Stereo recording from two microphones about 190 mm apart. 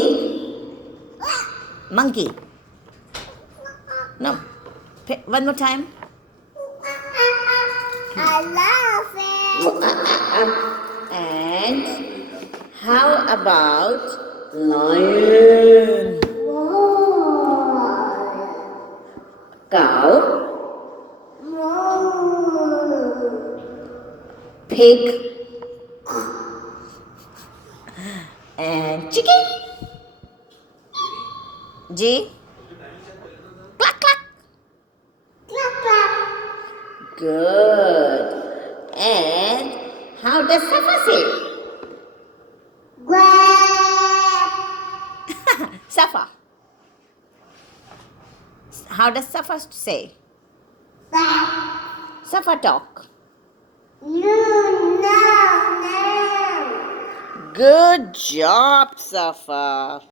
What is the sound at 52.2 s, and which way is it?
A woman's voice, 50° left (ahead or behind).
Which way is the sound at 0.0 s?
45° left (ahead or behind).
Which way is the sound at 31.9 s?
45° left (ahead or behind).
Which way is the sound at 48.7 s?
45° left (ahead or behind).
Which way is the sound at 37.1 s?
50° left (ahead or behind).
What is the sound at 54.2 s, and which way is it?
A child's voice, 20° left (ahead or behind).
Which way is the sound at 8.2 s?
15° left (ahead or behind).